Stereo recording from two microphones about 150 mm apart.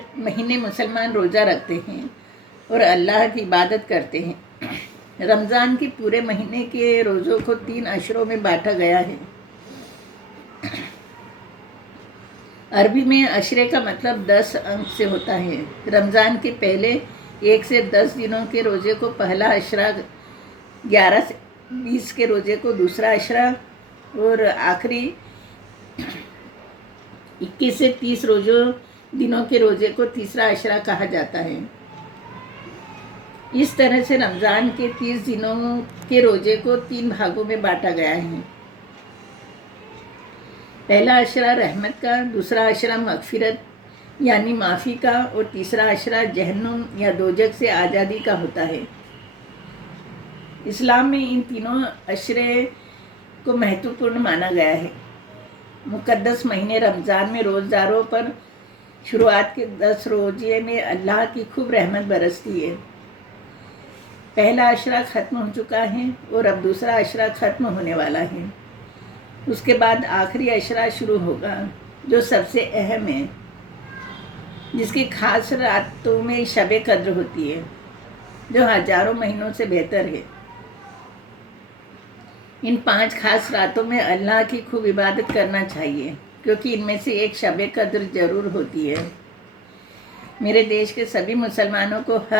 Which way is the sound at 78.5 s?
30° left (ahead or behind).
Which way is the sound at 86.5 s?
25° left (ahead or behind).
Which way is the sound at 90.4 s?
25° left (ahead or behind).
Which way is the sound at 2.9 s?
25° left (ahead or behind).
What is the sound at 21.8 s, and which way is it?
A woman's voice, 25° left (ahead or behind).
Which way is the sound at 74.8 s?
30° left (ahead or behind).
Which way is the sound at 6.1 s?
25° left (ahead or behind).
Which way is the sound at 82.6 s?
25° left (ahead or behind).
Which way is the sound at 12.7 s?
25° left (ahead or behind).